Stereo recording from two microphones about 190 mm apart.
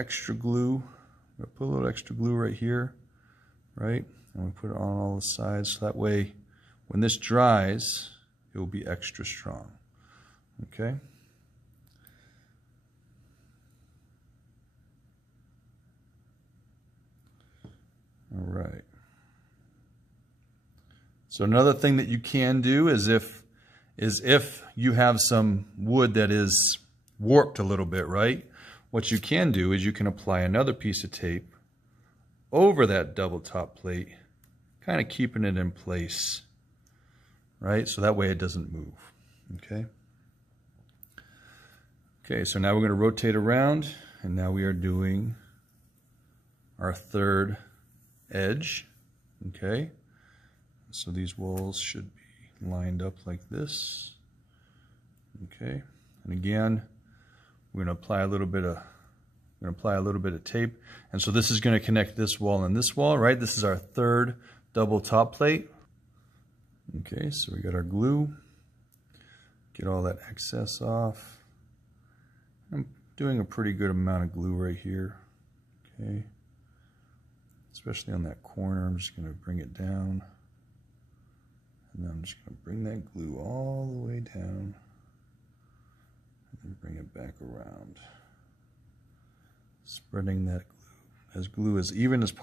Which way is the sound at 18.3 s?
20° right (ahead or behind).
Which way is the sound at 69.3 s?
15° right (ahead or behind).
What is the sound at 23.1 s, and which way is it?
Speech, 15° right (ahead or behind).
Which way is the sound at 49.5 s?
10° right (ahead or behind).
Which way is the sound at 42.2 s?
10° right (ahead or behind).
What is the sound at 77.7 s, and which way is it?
Speech, 15° right (ahead or behind).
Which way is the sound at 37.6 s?
10° right (ahead or behind).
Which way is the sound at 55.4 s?
15° right (ahead or behind).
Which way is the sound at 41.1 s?
20° right (ahead or behind).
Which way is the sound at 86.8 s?
20° right (ahead or behind).